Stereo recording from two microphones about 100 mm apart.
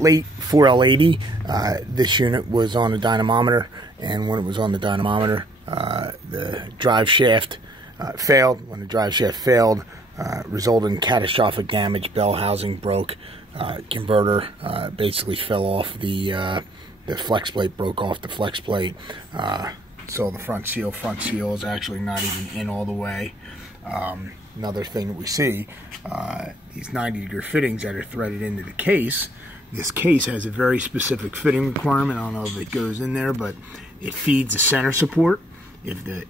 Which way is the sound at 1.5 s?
40° right (ahead or behind).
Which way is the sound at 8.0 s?
40° right (ahead or behind).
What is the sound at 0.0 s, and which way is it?
Speech, 40° right (ahead or behind).